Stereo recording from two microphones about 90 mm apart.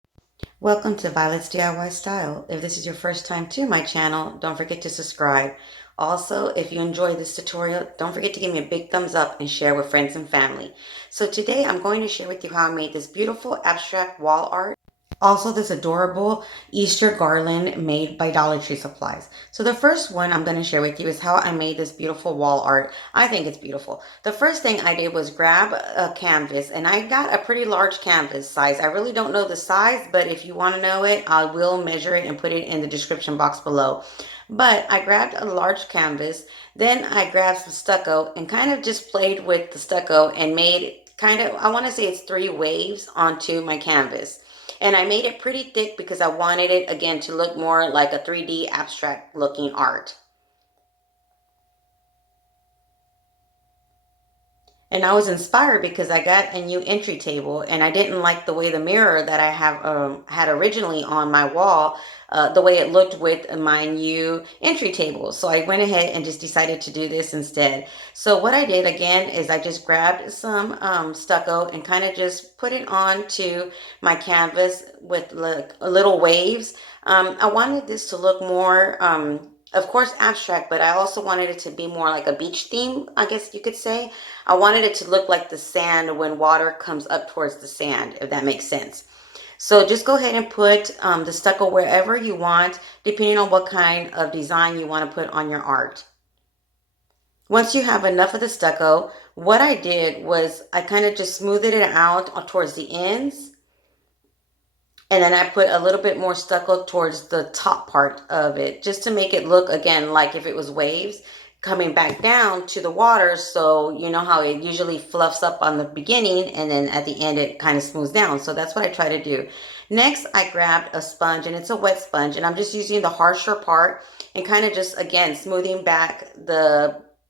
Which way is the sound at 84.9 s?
50° right (ahead or behind).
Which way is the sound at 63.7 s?
55° right (ahead or behind).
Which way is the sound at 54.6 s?
50° right (ahead or behind).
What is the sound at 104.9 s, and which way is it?
Speech, 45° right (ahead or behind).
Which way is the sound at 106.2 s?
45° right (ahead or behind).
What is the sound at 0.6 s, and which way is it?
Speech, 50° right (ahead or behind).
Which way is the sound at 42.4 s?
55° right (ahead or behind).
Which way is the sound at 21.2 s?
50° right (ahead or behind).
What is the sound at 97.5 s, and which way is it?
Speech, 50° right (ahead or behind).